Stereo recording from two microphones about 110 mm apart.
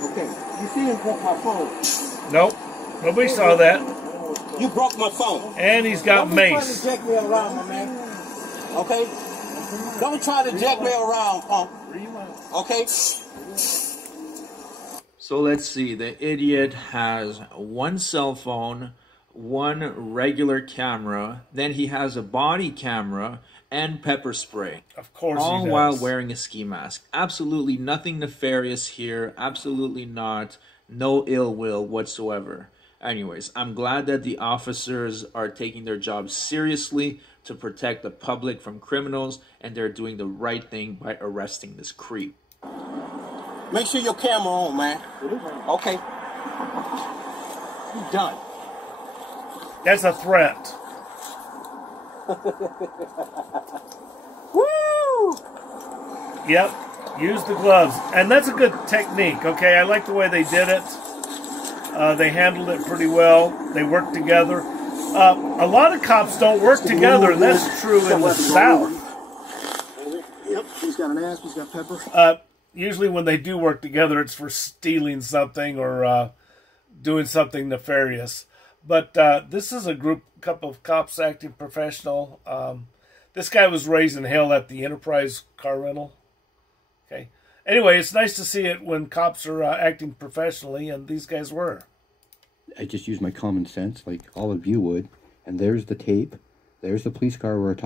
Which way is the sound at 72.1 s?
15° left (ahead or behind).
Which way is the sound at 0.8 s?
25° left (ahead or behind).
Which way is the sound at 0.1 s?
30° left (ahead or behind).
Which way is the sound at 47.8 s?
10° right (ahead or behind).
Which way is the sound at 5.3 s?
Centre (ahead or behind).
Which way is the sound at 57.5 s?
10° right (ahead or behind).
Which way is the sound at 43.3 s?
45° left (ahead or behind).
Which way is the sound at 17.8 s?
45° left (ahead or behind).